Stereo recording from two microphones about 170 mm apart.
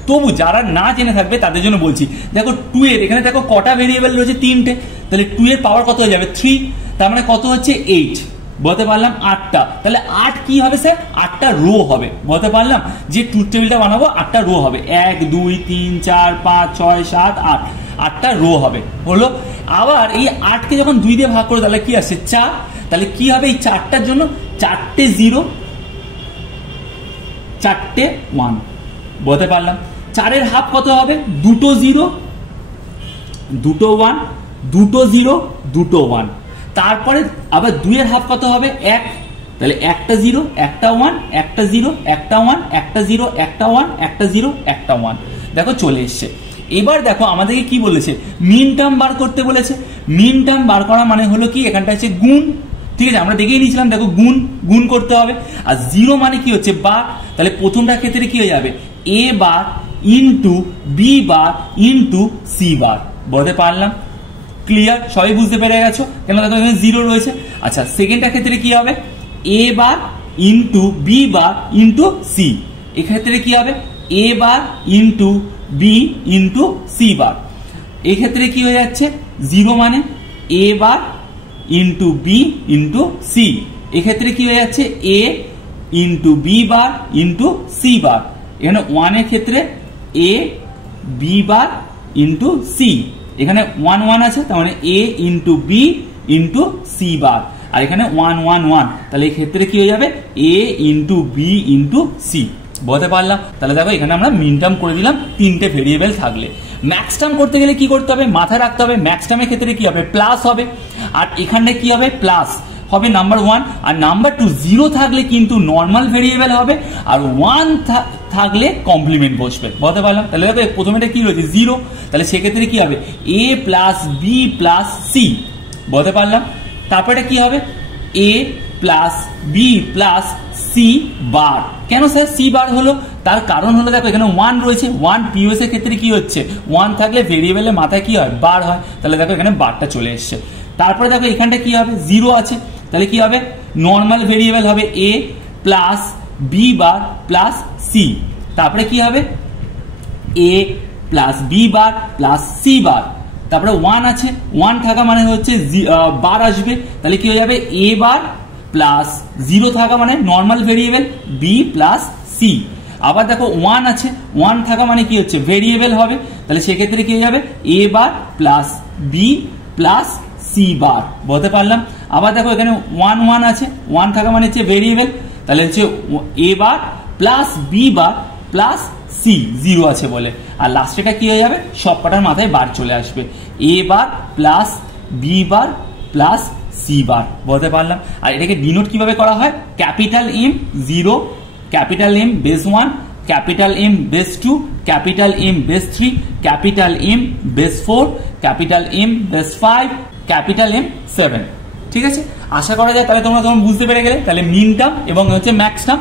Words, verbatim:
তবু যারা না জেনে থাকবে তাদের জন্য বলছি, দেখো টু এর এখানে দেখো কটা ভেরিয়েবল রয়েছে, তিনটে, তাহলে টু এর পাওয়ার কত হয়ে যাবে, থ্রি, তার মানে কত হচ্ছে এইট, বলতে পারলাম আটটা, তাহলে আট কি হবে স্যার, আটটা রো হবে, বলতে পারলাম যে ট্রুথ টেবিলটা বানাবো আটটা রো হবে, এক দুই তিন চার পাঁচ ছয় সাত আট, আটটা রো হবে, হলো। আবার এই আটকে যখন দুই দিয়ে ভাগ করে তাহলে কি আসছে, চার, তাহলে কি হবে এই চারটার জন্য চারটে জিরো, চারটে ওয়ান, বলতে পারলাম। চারের হাফ কত হবে, দুটো জিরো, দুটো ওয়ান, দুটো জিরো, দুটো ওয়ান, তারপরে আবার দুইয়ের হাফ কত হবে, এক, তাহলে একটা জিরো, একটা ওয়ান, একটা জিরো, একটা ওয়ান, একটা জিরো, একটা ওয়ান, একটা জিরো, একটা ওয়ান, দেখো চলে এসছে। এবার দেখো আমাদেরকে কি বলেছে, মিন টার্ম বার করতে বলেছে। মিন টার্ম বার করা মানে হলো কি, এখানটা হচ্ছে গুণ, ঠিক আছে, আমরা দেখেই নিয়েছিলাম, দেখো গুণ গুণ করতে হবে, আর জিরো মানে কি হচ্ছে বার, তাহলে প্রথমটার ক্ষেত্রে কি হয়ে যাবে, এ বার ইন্টু বি বার ইন্টু সি বার, বলতে পারলাম। ক্লিয়ার, সবাই বুঝতে পেরে গেছো, কেন দেখো এখানে জিরো রয়েছে। আচ্ছা সেকেন্ডটার ক্ষেত্রে কি হবে, এ বার ইন্টু বি বার ইন্টু সি, এক্ষেত্রে কি হবে, এ বার ইন্টু বি ইন্টু সি বার, এক্ষেত্রে কি হয়ে যাচ্ছে, জিরো মানে এ বার ইন্টু বি ইন্টু সি, এক্ষেত্রে কি হয়ে যাচ্ছে, এ ইন্টু বি বার ইন্টু সি বার, এখানে ওয়ানের ক্ষেত্রে A B bar into C, এখানে ওয়ান ওয়ান আছে, তার মানে এ ইন্টু বি ইন্টু সি বার, আর এখানে ওয়ান ওয়ান ওয়ান, তাহলে এই ক্ষেত্রে কি হয়ে যাবে, এ ইন্টু বি ইন্টু সি, বলতে পারলাম। তাহলে দেখো এখানে আমরা মিন টার্ম করে দিলাম তিনটে ভেরিয়েবল থাকলে। ম্যাক্স টার্ম করতে গেলে কি করতে হবে, মাথায় রাখতে হবে ম্যাক্স টার্মের ক্ষেত্রে কি হবে, প্লাস হবে, আর এখানে কি হবে, প্লাস হবে নাম্বার ওয়ান, আর নাম্বার টু জিরো থাকলে কিন্তু নর্মাল ভেরিয়েবল হবে, আর ওয়ান থাকলে কমপ্লিমেন্ট বসবে, বলতে পারলাম। তাহলে দেখো প্রথমেটা কি রয়েছে, জিরো, তাহলে সেক্ষেত্রে কি হবে, এ প্লাস বি প্লাস সি, বলতে পারলাম। তারপরে কি হবে, এ প্লাস বি প্লাস সি বার, কেন স্যার সি বার হলো, তার কারণ হলো দেখো এখানে ওয়ান রয়েছে, ওয়ান পিওএস এর ক্ষেত্রে কি হচ্ছে, ওয়ান থাকলে ভেরিয়েবলের মাথায় কি হয়, বার হয়, তাহলে দেখো এখানে বারটা চলে এসছে। তারপরে দেখো এখানটা কি হবে, জিরো আছে, তাহলে কি হবে, নর্মাল ভেরিয়েবল হবে এ প্লাস বি বার প্লাস সি, তারপরে কি হবে, এ প্লাস বি বার প্লাস সি বার, তারপরে ওয়ান আছে, ওয়ান থাকা মানে হচ্ছে বার আসবে, তাহলে কি হয়ে যাবে, এ বার প্লাস জিরো থাকা মানে normal variable B plus C, আবার দেখো ওয়ান আছে, ওয়ান থাকা মানে কি হচ্ছে ভেরিয়েবল হবে, তাহলে সেক্ষেত্রে কি হয়ে যাবে, এ বার প্লাস বি প্লাস সি বার, বলতে পারলাম। আবার দেখো এখানে ওয়ান ওয়ান আছে, ওয়ান থাকা মানে হচ্ছে ভেরিয়েবল, তাহলে হচ্ছে এ বার প্লাস বি বার প্লাস সি, জিরো আছে বলে, আর লাস্টেটা কি হয়ে যাবে, সব কটার মাথায় বার চলে আসবে, এ বার প্লাস বি বার প্লাস সি বার, বলতে পারলাম। আর এটাকে ডিনোট কিভাবে করা হয়, capital M zero, capital M base one, capital M base two, capital M base three, capital M base four, capital M base five, capital M seven, ঠিক আছে। আশা করা যায় তাহলে তোমরা তখন বুঝতে পেরে গেলে, তাহলে মিন টার্ম এবং হচ্ছে ম্যাক্স টার্ম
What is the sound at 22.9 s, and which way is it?
Speech, 50° left (ahead or behind).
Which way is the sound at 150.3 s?
35° left (ahead or behind).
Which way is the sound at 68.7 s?
45° left (ahead or behind).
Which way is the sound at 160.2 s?
35° left (ahead or behind).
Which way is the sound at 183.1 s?
30° left (ahead or behind).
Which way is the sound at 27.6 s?
40° left (ahead or behind).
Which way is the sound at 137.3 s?
35° left (ahead or behind).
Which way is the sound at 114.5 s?
35° left (ahead or behind).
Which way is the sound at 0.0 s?
45° left (ahead or behind).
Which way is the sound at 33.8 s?
35° left (ahead or behind).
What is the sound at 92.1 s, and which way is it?
A man's voice, 40° left (ahead or behind).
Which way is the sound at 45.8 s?
40° left (ahead or behind).